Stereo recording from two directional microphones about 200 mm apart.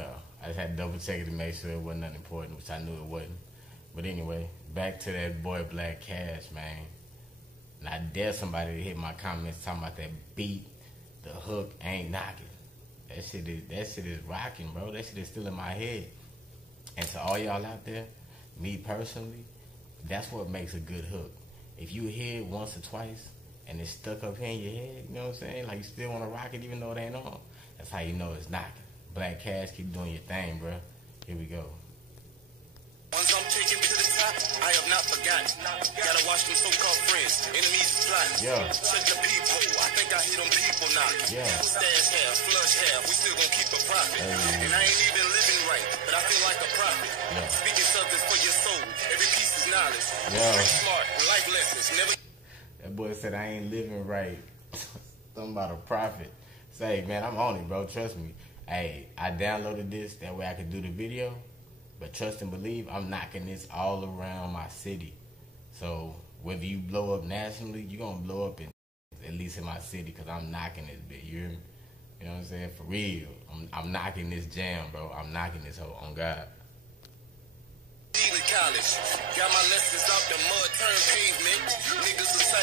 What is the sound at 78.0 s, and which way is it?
Music, 85° right.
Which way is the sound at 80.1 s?
90° right.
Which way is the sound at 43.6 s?
45° right (ahead or behind).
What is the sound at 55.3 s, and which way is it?
Speech, 10° right (ahead or behind).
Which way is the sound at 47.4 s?
45° right (ahead or behind).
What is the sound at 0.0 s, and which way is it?
Speech, 5° right (ahead or behind).